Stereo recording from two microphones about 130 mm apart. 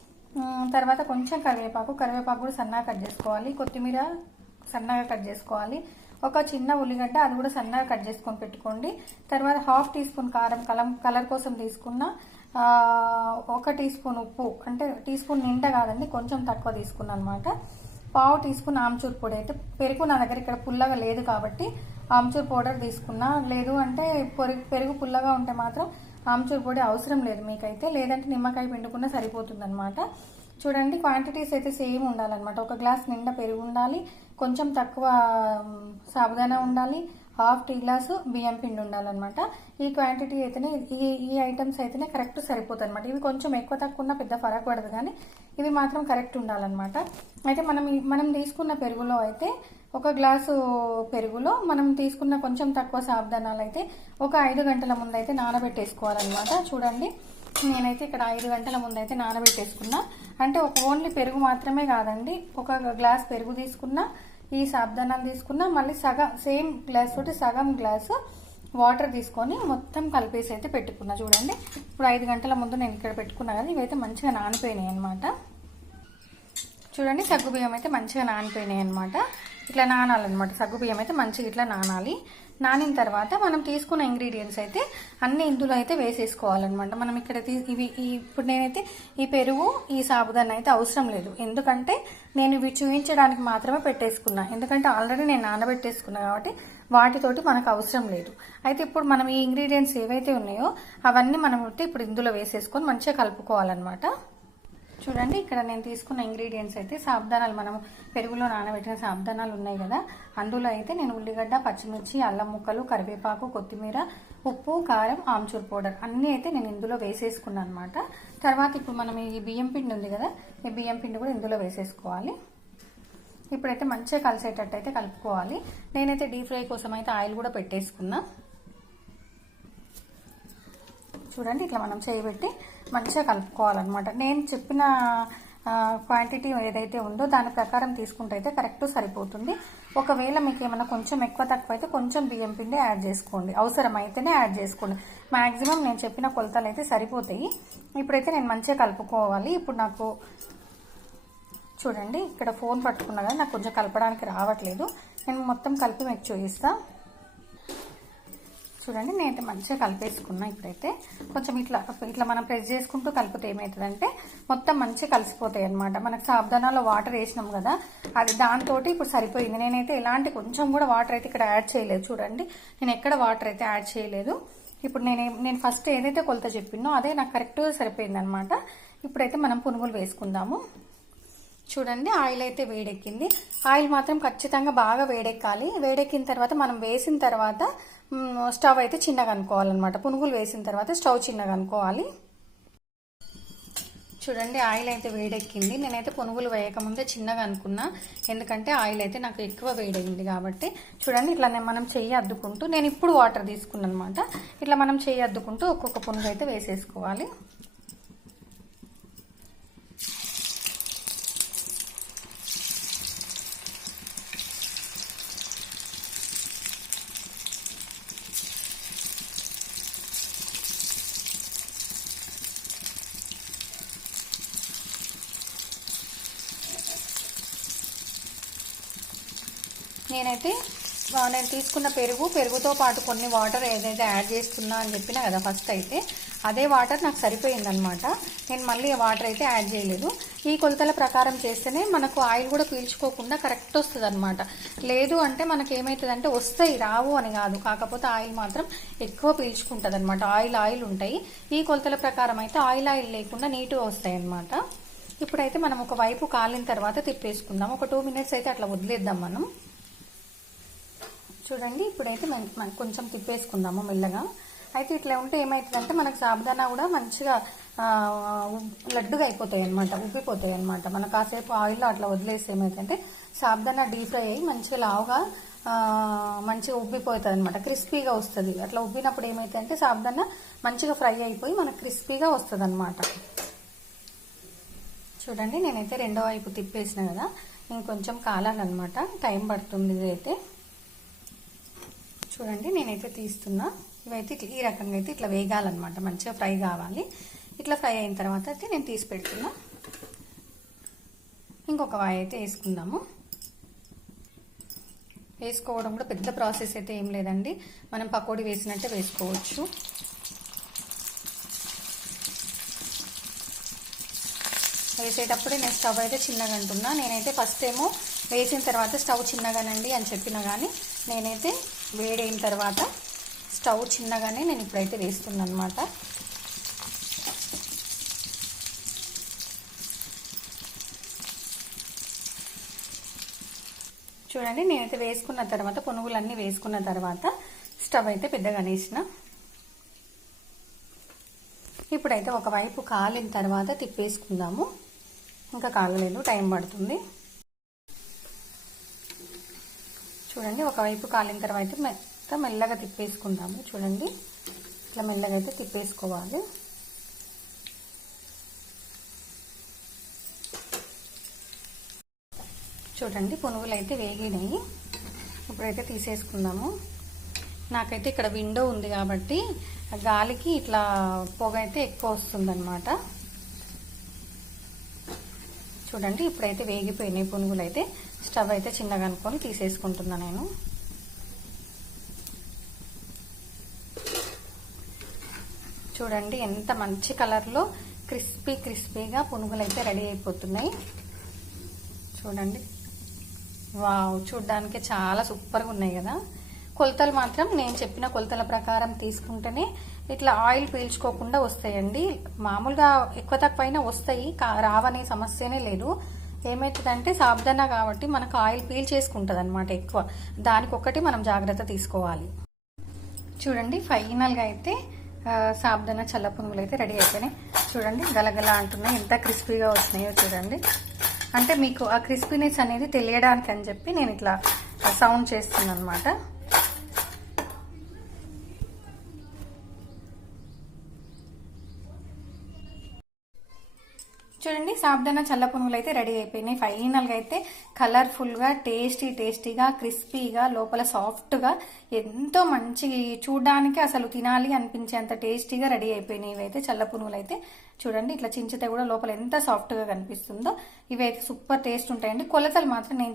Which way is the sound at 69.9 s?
10° left (ahead or behind).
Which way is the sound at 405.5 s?
20° left (ahead or behind).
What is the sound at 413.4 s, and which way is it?
A woman's voice, 5° left (ahead or behind).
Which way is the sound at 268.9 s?
25° left (ahead or behind).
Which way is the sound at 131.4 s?
20° left (ahead or behind).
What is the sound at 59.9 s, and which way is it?
A woman's voice, 15° left (ahead or behind).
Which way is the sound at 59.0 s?
5° left (ahead or behind).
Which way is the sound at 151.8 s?
20° left (ahead or behind).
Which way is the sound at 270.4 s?
30° left (ahead or behind).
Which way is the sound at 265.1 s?
25° left (ahead or behind).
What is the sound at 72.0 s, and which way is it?
A woman's voice, 15° left (ahead or behind).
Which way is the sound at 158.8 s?
20° left (ahead or behind).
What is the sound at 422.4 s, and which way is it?
A woman's voice, 30° left (ahead or behind).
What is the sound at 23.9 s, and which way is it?
A woman's voice, 20° left (ahead or behind).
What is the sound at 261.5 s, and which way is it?
Speech, 30° left (ahead or behind).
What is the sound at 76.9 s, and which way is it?
A woman's voice, centre (ahead or behind).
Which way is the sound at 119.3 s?
35° left (ahead or behind).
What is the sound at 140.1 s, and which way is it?
A woman's voice, 20° left (ahead or behind).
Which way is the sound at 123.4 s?
20° left (ahead or behind).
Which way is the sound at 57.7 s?
15° left (ahead or behind).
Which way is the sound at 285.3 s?
15° left (ahead or behind).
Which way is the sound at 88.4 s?
10° left (ahead or behind).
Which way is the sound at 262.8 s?
15° left (ahead or behind).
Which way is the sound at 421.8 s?
15° left (ahead or behind).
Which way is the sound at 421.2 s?
25° left (ahead or behind).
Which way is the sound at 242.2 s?
5° left (ahead or behind).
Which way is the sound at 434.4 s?
10° left (ahead or behind).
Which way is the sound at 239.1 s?
20° left (ahead or behind).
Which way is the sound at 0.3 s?
20° left (ahead or behind).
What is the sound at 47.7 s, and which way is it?
A woman's voice, 20° left (ahead or behind).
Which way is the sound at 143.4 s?
20° left (ahead or behind).